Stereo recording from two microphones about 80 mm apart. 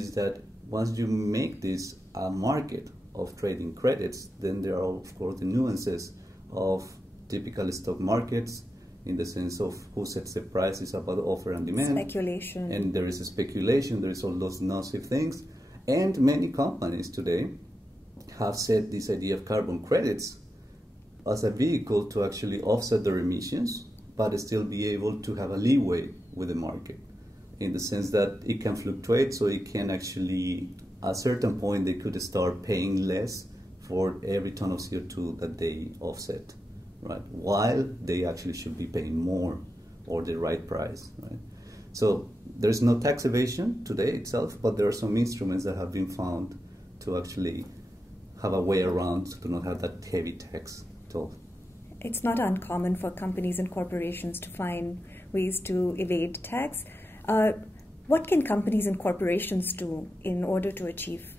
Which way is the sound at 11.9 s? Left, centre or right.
Left.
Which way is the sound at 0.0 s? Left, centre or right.
Right.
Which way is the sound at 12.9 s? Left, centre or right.
Right.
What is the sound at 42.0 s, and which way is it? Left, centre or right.
Speech, right.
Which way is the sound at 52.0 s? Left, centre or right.
Left.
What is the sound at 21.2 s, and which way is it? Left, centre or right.
Speech, right.